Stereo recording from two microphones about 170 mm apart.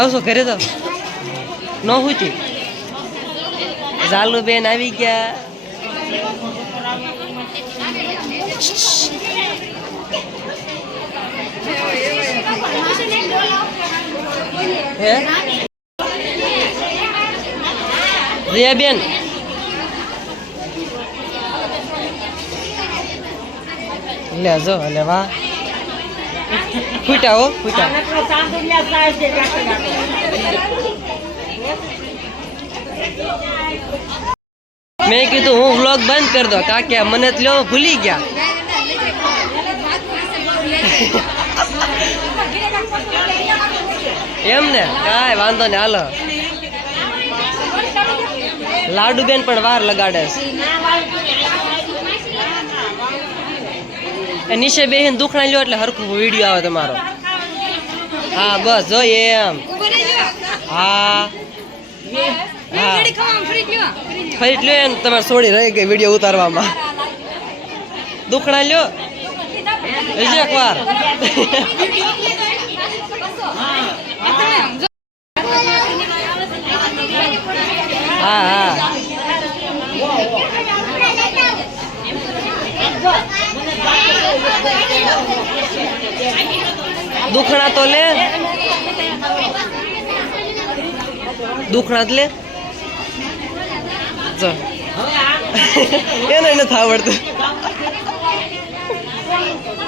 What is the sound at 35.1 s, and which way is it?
Speech, 5° left (ahead or behind).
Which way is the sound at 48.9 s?
10° left (ahead or behind).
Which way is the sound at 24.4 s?
5° left (ahead or behind).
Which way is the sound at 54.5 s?
5° left (ahead or behind).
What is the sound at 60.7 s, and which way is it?
Speech, 5° left (ahead or behind).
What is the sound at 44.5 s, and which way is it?
Speech, 10° left (ahead or behind).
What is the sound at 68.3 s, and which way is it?
Speech, 5° left (ahead or behind).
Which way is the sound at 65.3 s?
20° right (ahead or behind).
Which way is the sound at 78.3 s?
5° left (ahead or behind).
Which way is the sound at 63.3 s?
60° right (ahead or behind).